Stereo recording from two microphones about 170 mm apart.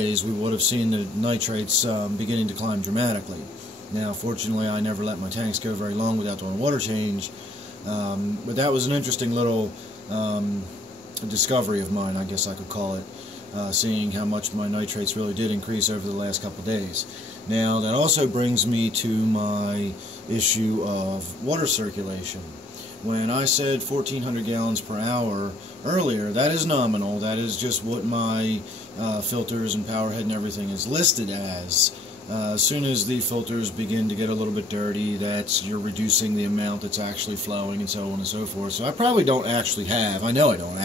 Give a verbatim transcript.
we would have seen the nitrates um, beginning to climb dramatically. Now, fortunately, I never let my tanks go very long without doing a water change, um, but that was an interesting little um, discovery of mine, I guess I could call it, uh, seeing how much my nitrates really did increase over the last couple of days. Now, that also brings me to my issue of water circulation. When I said fourteen hundred gallons per hour earlier, that is nominal. That is just what my uh, filters and power head and everything is listed as. Uh, as soon as the filters begin to get a little bit dirty, that's you're reducing the amount that's actually flowing and so on and so forth. So I probably don't actually have, I know I don't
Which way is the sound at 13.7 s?
40° right (ahead or behind).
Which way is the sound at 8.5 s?
40° right (ahead or behind).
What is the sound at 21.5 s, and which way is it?
Speech, 40° right (ahead or behind).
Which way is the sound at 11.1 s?
40° right (ahead or behind).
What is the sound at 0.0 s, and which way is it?
Speech, 40° right (ahead or behind).